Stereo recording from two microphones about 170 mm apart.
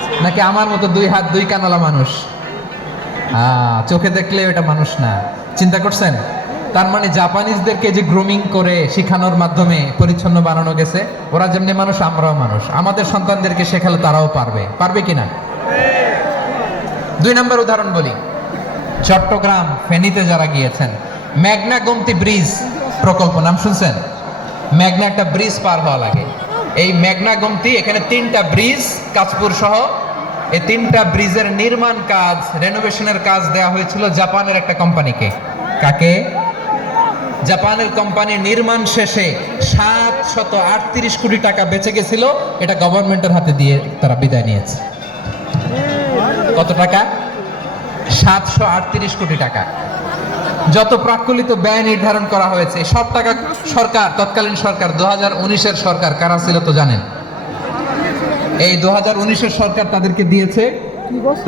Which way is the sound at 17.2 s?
35° right (ahead or behind).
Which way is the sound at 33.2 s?
50° right (ahead or behind).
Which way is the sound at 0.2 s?
30° right (ahead or behind).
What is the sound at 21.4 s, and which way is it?
A man's voice, 30° right (ahead or behind).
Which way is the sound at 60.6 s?
30° right (ahead or behind).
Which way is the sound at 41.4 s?
40° right (ahead or behind).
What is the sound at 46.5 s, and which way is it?
A man's voice, 30° right (ahead or behind).